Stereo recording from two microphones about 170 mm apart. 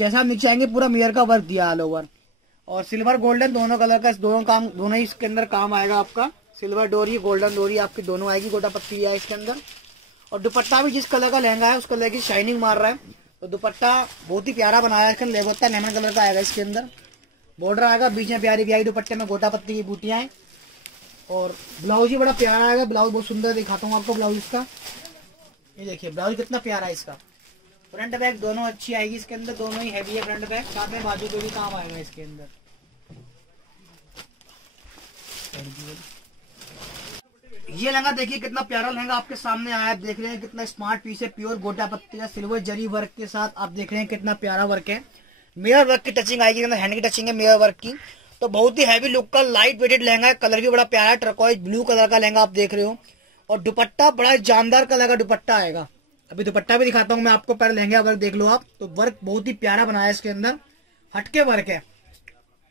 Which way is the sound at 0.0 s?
25° right (ahead or behind).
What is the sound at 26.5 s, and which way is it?
Speech, 25° right (ahead or behind).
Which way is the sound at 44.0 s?
60° right (ahead or behind).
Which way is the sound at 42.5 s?
25° right (ahead or behind).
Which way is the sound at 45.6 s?
50° right (ahead or behind).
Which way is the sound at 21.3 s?
50° right (ahead or behind).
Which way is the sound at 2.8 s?
50° right (ahead or behind).